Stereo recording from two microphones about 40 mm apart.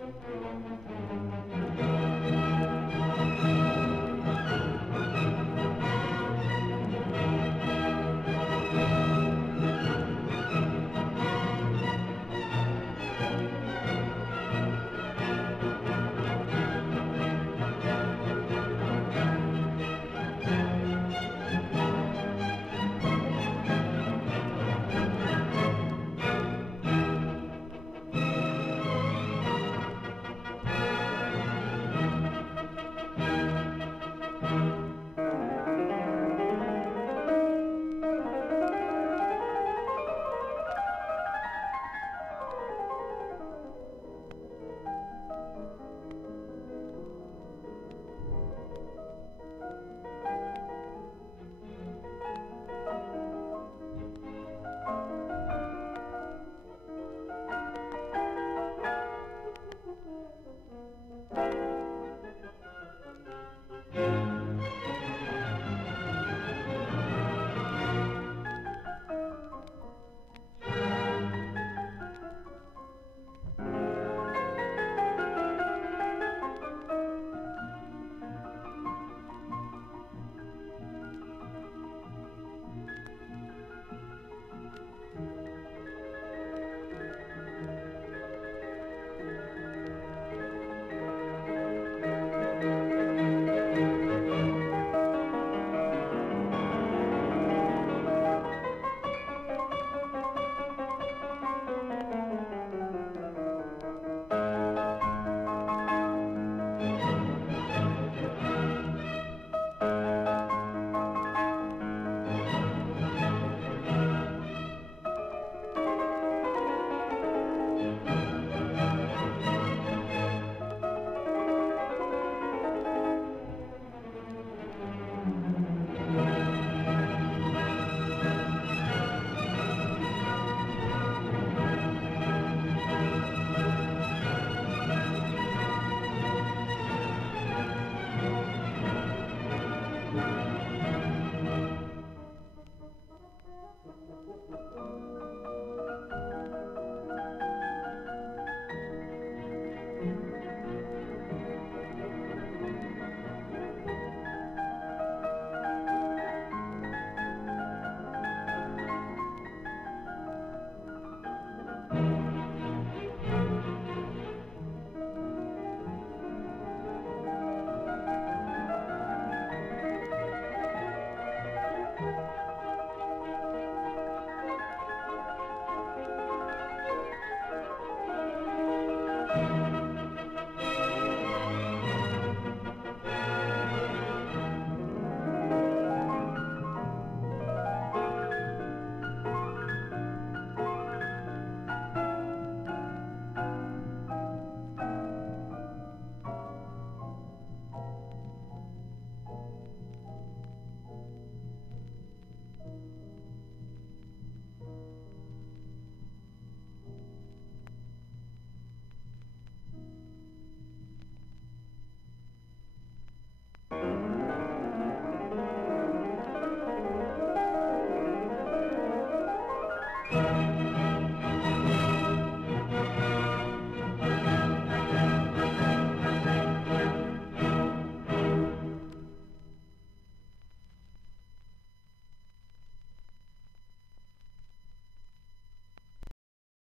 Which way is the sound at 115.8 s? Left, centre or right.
Centre.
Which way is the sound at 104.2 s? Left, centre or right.
Centre.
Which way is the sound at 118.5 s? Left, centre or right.
Centre.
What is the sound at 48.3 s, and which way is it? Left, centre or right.
Music, centre.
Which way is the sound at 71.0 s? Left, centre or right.
Centre.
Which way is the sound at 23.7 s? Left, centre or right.
Centre.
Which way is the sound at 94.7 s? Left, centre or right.
Centre.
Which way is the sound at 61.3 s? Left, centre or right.
Centre.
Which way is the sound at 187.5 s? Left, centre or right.
Centre.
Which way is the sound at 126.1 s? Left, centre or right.
Centre.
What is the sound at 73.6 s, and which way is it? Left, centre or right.
Music, centre.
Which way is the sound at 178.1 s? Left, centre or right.
Centre.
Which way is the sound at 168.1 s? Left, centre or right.
Centre.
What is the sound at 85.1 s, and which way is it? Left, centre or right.
Music, centre.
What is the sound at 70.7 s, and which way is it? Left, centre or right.
Music, centre.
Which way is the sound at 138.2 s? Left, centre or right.
Centre.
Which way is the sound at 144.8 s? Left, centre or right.
Centre.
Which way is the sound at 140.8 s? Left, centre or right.
Centre.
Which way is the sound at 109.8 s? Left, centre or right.
Centre.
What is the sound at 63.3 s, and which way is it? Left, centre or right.
Music, centre.